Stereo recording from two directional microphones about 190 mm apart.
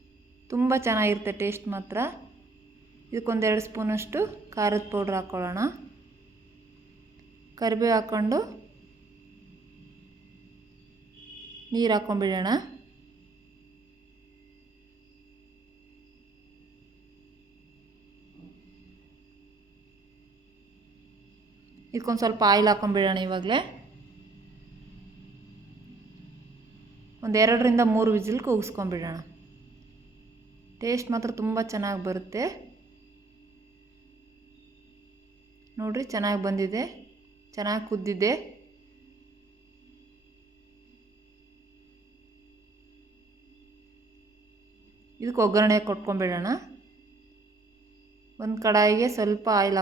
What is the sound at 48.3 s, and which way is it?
A woman's voice, 15° right (ahead or behind).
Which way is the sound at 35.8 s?
15° right (ahead or behind).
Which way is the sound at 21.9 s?
15° right (ahead or behind).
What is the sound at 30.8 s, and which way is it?
A man's voice, 15° right (ahead or behind).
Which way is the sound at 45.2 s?
15° right (ahead or behind).